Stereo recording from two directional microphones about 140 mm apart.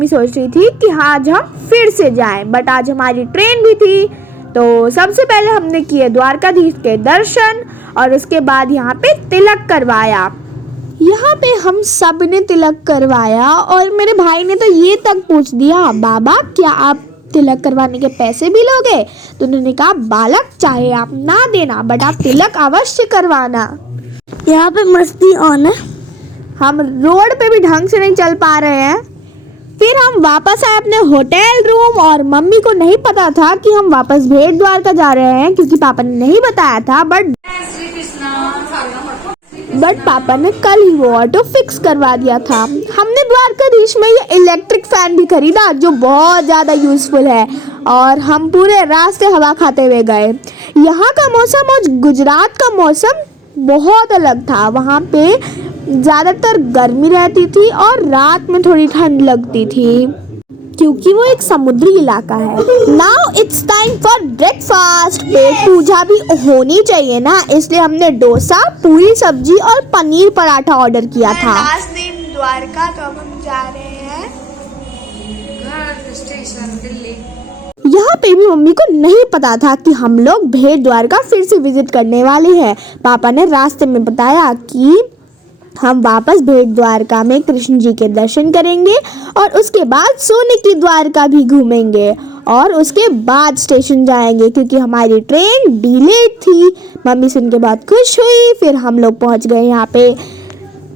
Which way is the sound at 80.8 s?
30° right (ahead or behind).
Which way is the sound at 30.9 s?
20° right (ahead or behind).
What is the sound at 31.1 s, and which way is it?
A woman's voice, 50° right (ahead or behind).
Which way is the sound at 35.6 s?
25° right (ahead or behind).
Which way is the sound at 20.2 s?
30° right (ahead or behind).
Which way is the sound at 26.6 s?
30° right (ahead or behind).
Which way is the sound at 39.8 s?
35° right (ahead or behind).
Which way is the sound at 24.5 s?
35° left (ahead or behind).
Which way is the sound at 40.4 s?
30° right (ahead or behind).